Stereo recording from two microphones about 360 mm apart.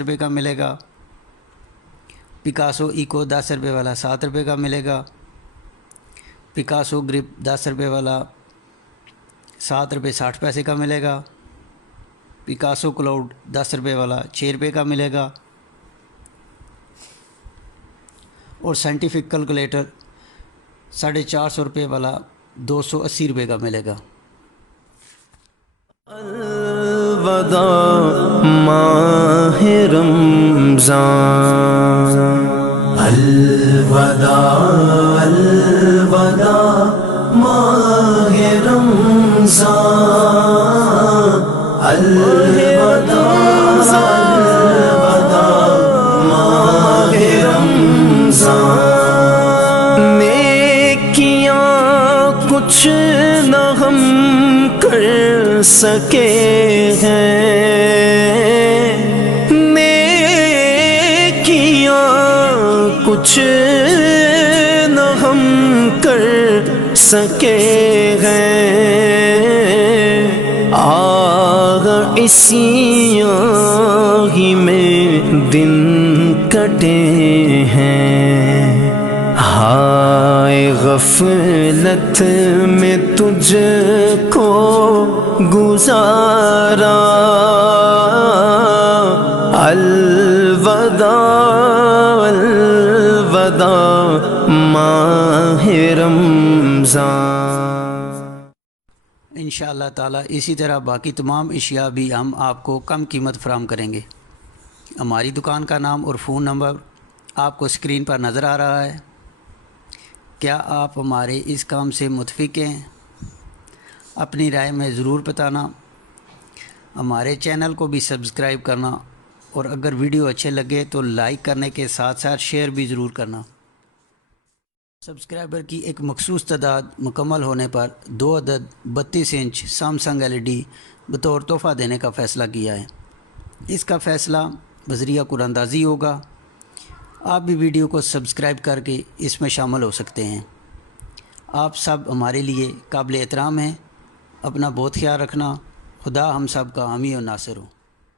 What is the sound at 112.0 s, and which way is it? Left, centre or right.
Speech, left.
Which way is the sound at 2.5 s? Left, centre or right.
Centre.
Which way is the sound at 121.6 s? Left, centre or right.
Left.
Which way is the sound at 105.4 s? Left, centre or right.
Left.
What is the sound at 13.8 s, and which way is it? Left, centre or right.
Speech, centre.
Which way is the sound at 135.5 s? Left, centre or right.
Centre.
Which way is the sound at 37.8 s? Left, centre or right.
Centre.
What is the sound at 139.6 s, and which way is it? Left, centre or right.
Speech, left.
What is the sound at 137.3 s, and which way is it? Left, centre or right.
A man's voice, centre.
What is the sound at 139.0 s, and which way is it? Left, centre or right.
A man's voice, centre.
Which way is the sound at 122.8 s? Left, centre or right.
Left.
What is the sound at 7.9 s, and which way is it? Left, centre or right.
Speech, centre.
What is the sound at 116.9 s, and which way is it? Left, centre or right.
A man's voice, left.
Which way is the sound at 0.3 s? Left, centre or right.
Left.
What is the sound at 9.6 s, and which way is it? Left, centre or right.
Speech, centre.